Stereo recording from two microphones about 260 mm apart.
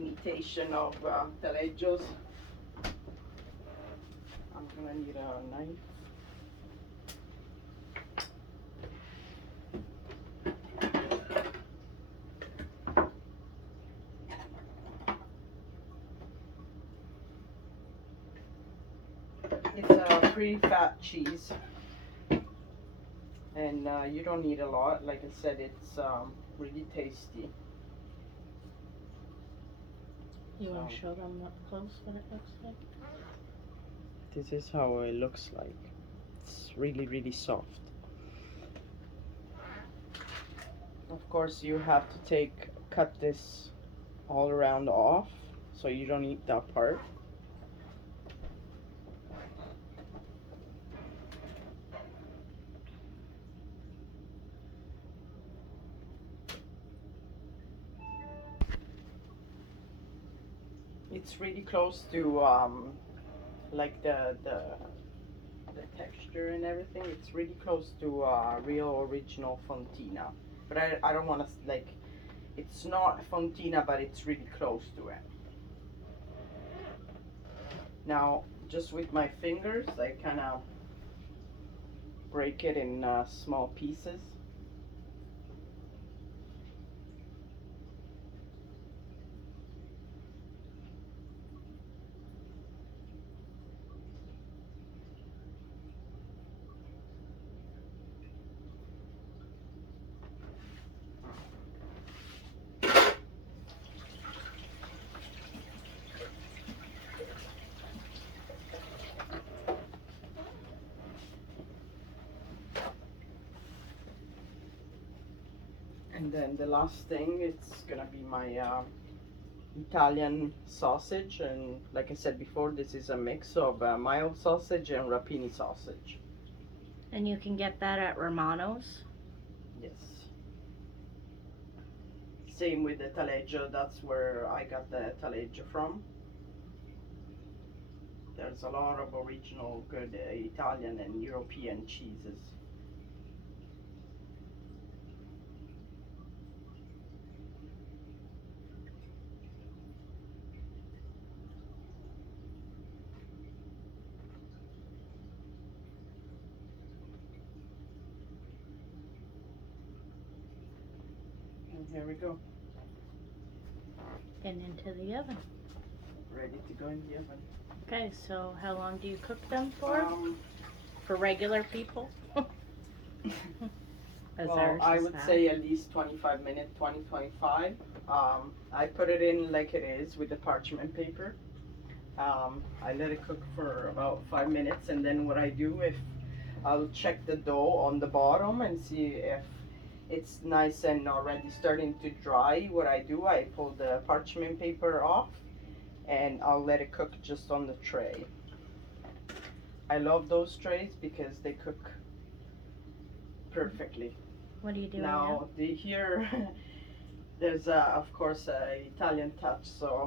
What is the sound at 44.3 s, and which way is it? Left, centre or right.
Speech, left.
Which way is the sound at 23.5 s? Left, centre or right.
Centre.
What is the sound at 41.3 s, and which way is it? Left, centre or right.
Speech, left.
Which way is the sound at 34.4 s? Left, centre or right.
Left.